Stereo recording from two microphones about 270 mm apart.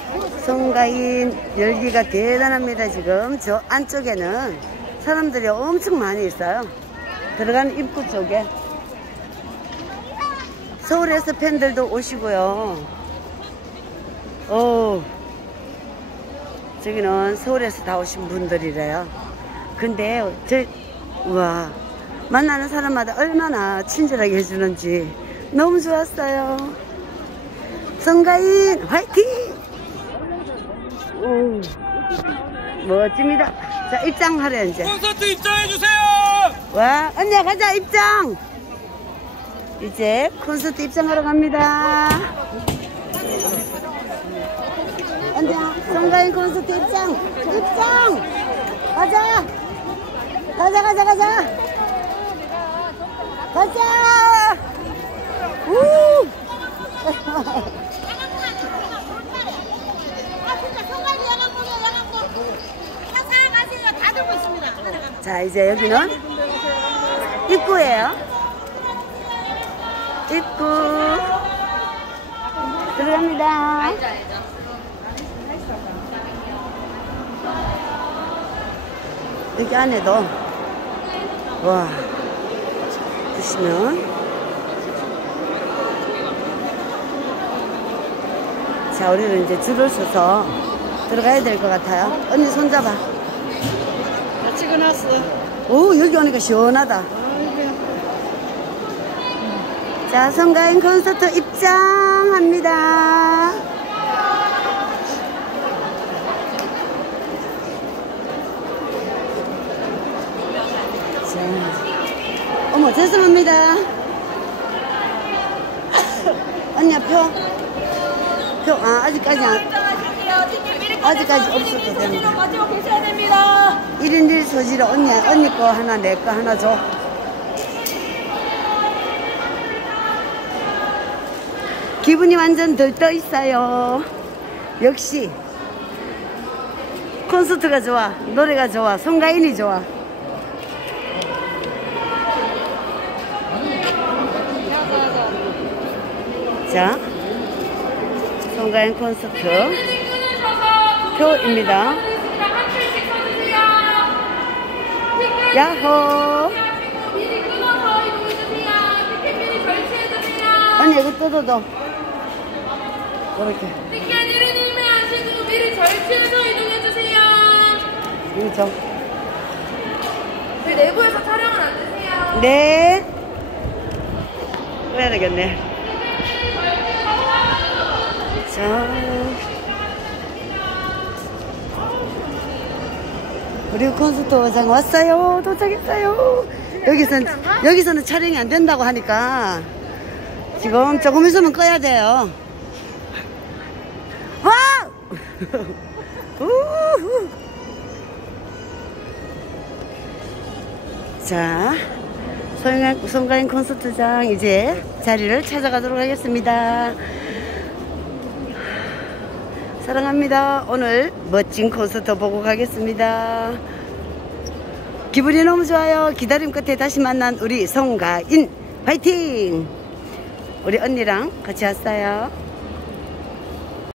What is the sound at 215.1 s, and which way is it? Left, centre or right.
Speech, centre.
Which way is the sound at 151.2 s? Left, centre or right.
Centre.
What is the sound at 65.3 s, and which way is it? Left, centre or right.
A woman's voice, centre.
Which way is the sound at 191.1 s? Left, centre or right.
Centre.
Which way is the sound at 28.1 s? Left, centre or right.
Centre.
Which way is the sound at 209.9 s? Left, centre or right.
Centre.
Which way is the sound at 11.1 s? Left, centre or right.
Centre.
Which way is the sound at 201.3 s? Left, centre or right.
Centre.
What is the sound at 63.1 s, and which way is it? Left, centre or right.
Chatter, right.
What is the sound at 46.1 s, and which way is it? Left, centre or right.
A woman's voice, centre.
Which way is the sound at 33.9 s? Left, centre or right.
Centre.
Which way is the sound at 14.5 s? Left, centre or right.
Centre.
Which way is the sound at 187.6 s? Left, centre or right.
Centre.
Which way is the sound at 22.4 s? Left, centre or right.
Centre.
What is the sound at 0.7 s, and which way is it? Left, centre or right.
Speech, centre.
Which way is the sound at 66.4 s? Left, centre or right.
Right.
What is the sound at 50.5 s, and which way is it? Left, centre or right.
A woman's voice, centre.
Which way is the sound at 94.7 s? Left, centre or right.
Right.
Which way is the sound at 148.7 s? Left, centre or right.
Centre.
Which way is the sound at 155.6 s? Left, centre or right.
Centre.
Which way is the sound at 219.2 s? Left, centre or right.
Centre.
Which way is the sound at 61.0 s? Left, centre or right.
Centre.